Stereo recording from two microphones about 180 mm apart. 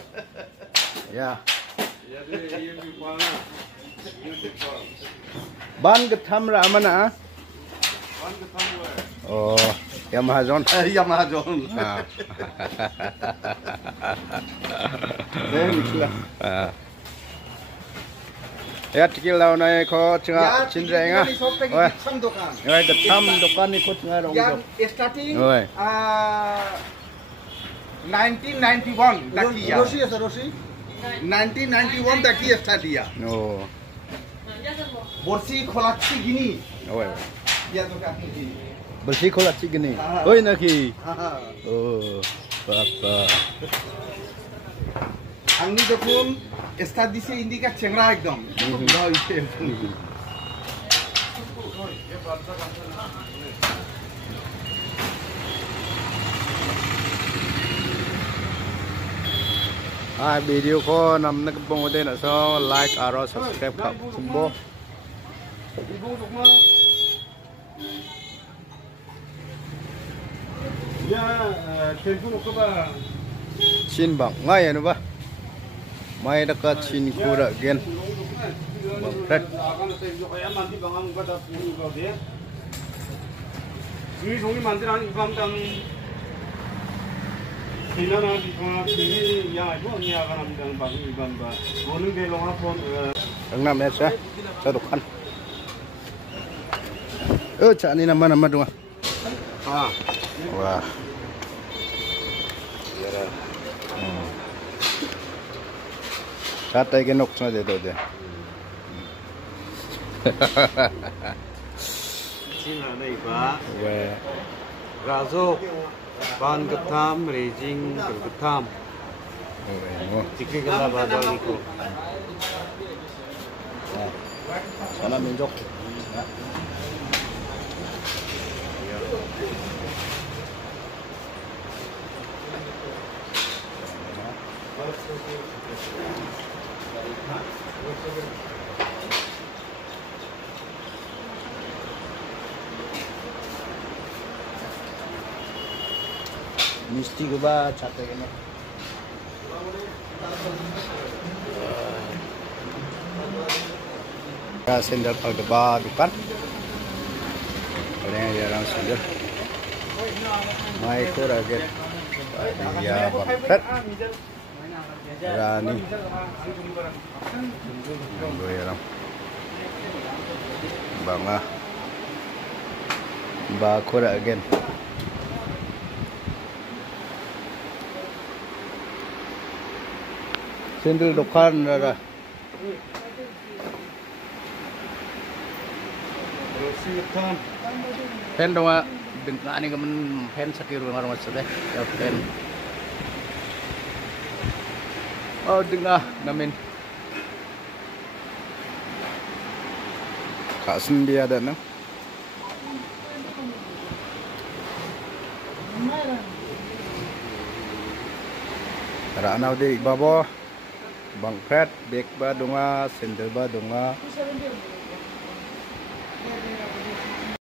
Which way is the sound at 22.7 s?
10° right (ahead or behind).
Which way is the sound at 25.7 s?
10° right (ahead or behind).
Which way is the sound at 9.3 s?
10° right (ahead or behind).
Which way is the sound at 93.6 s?
5° left (ahead or behind).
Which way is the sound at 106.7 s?
10° left (ahead or behind).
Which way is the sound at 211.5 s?
10° left (ahead or behind).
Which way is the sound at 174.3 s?
10° left (ahead or behind).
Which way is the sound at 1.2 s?
20° right (ahead or behind).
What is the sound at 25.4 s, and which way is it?
Speech, 35° right (ahead or behind).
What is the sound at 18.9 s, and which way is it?
Speech, centre (ahead or behind).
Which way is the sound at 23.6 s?
25° right (ahead or behind).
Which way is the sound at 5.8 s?
25° right (ahead or behind).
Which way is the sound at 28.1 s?
10° left (ahead or behind).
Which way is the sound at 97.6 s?
85° left.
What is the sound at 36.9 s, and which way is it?
Speech, 10° right (ahead or behind).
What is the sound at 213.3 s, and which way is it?
Speech, 25° left (ahead or behind).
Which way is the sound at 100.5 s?
5° left (ahead or behind).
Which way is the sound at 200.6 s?
5° left (ahead or behind).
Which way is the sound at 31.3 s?
70° left (ahead or behind).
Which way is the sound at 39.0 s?
20° right (ahead or behind).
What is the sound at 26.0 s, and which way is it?
Speech, centre (ahead or behind).